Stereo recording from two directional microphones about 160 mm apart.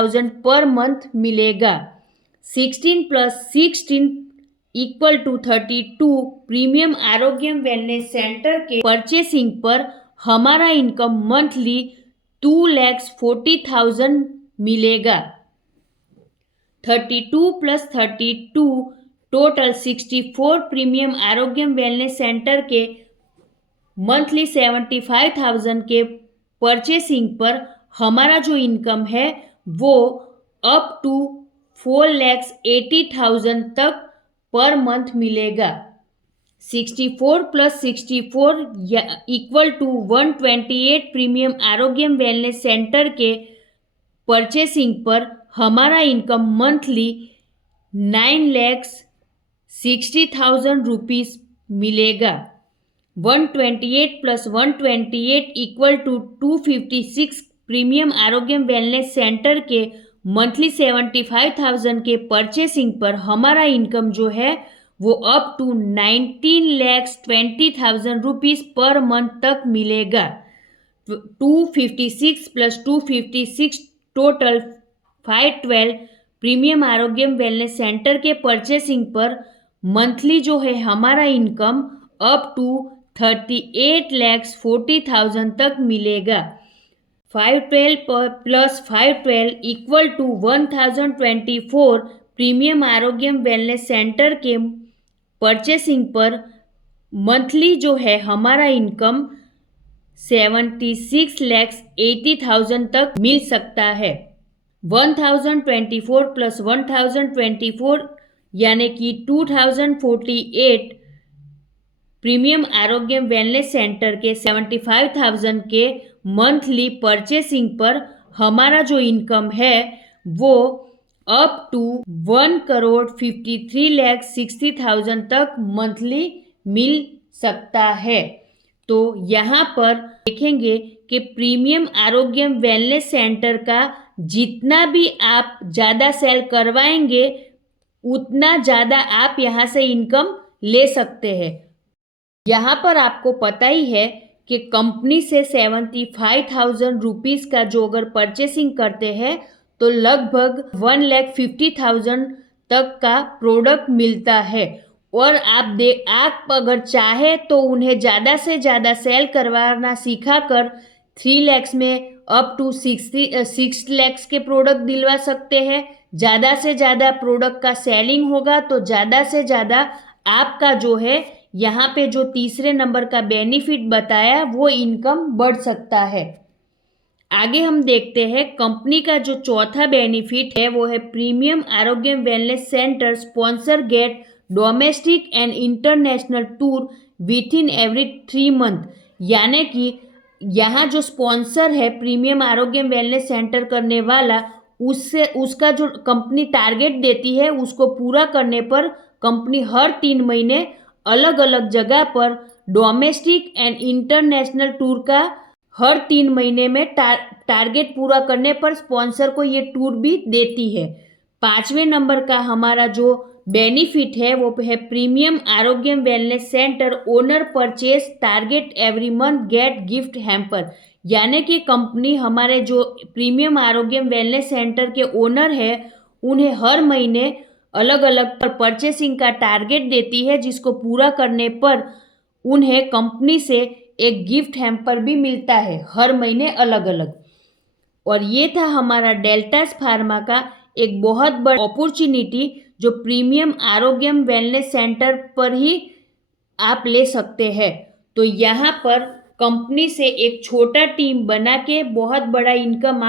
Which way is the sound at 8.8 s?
35° right (ahead or behind).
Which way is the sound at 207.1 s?
25° right (ahead or behind).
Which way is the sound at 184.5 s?
25° right (ahead or behind).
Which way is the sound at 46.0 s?
35° right (ahead or behind).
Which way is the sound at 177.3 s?
35° right (ahead or behind).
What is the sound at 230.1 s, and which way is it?
A woman's voice, 30° right (ahead or behind).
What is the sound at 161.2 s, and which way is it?
Speech, 30° right (ahead or behind).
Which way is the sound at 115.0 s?
40° right (ahead or behind).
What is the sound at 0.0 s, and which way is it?
A woman's voice, 25° right (ahead or behind).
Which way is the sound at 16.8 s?
40° right (ahead or behind).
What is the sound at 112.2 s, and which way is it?
A woman's voice, 35° right (ahead or behind).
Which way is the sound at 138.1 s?
35° right (ahead or behind).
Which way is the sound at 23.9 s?
45° right (ahead or behind).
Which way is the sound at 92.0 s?
35° right (ahead or behind).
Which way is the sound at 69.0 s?
35° right (ahead or behind).